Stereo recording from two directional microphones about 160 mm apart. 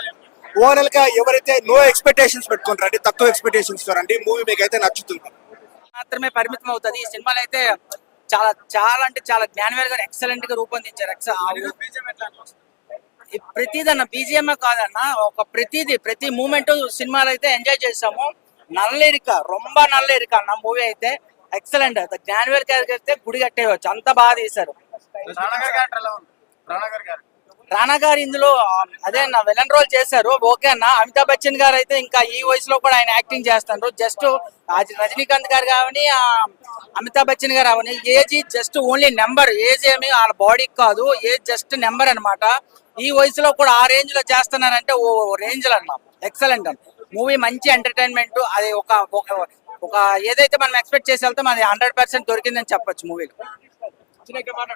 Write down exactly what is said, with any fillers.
Overall గా ఎవరైతే no expectations పెట్టుకుంటారండి, తక్కువ ఎక్స్పెక్టేషన్స్ రండి, మూవీ మీకు అయితే నచ్చుతుంది మాత్రమే పరిమితం అవుతుంది. ఈ సినిమాలో అయితే చాలా చాలా అంటే చాలా జ్ఞానవేల్ గారు ఎక్సలెంట్ గా రూపొందించారు. ప్రతిదన్న బీజిఎం కాదన్న, ఒక ప్రతిది ప్రతి మూమెంట్ సినిమాలో అయితే ఎంజాయ్ చేసాము. నల్లేరిక రొంబ నల్లేరిక అన్న మూవీ అయితే ఎక్సలెంట్. జ్ఞానవేల్ గారికి అయితే గుడి కట్టేయచ్చు, అంత బాగా తీశారు. రానా గారు ఇందులో అదే అన్న విలన్ రోల్ చేశారు, ఓకే అన్న. అమితాబ్ బచ్చన్ గారు అయితే ఇంకా ఈ వయసులో కూడా ఆయన యాక్టింగ్ చేస్తారు. జస్ట్ రజనీకాంత్ గారు కావని అమితాబ్ బచ్చన్ గారు అవని age just only number, age ఏమి వాళ్ళ బాడీకి కాదు, ఏజ్ జస్ట్ నెంబర్ అనమాట. ఈ వయసులో కూడా ఆ రేంజ్ లో చేస్తున్నారంటే ఓ రేంజ్ లో అన్న ఎక్సలెంట్ అన్న మూవీ. మంచి ఎంటర్టైన్మెంట్, అది ఒక ఒక ఏదైతే మనం ఎక్స్పెక్ట్ చేసి వెళ్తాం అది హండ్రెడ్ పర్సెంట్ దొరికిందని చెప్పొచ్చు మూవీలో.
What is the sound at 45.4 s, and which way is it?
Speech, 10° left (ahead or behind).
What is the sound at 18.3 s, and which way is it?
A man's voice, 10° left (ahead or behind).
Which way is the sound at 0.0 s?
10° left (ahead or behind).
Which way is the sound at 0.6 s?
5° left (ahead or behind).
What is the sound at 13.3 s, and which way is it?
Speech, 10° left (ahead or behind).